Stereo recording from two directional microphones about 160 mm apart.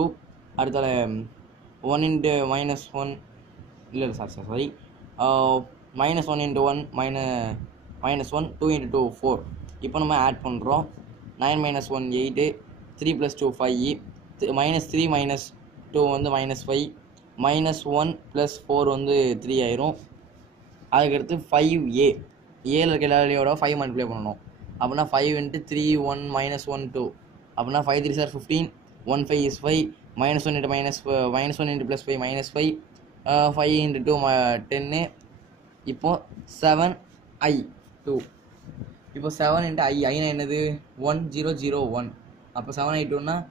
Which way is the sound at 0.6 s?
35° right (ahead or behind).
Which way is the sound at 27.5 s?
30° right (ahead or behind).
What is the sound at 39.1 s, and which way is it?
A man's voice, 20° right (ahead or behind).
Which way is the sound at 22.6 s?
45° right (ahead or behind).